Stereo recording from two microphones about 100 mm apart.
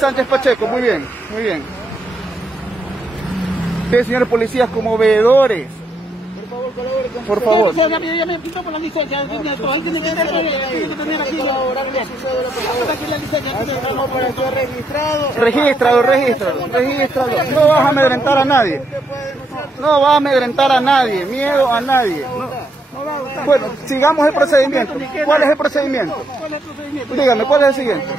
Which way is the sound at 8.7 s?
75° left (ahead or behind).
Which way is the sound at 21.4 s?
25° left (ahead or behind).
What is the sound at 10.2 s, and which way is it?
Speech, 75° left (ahead or behind).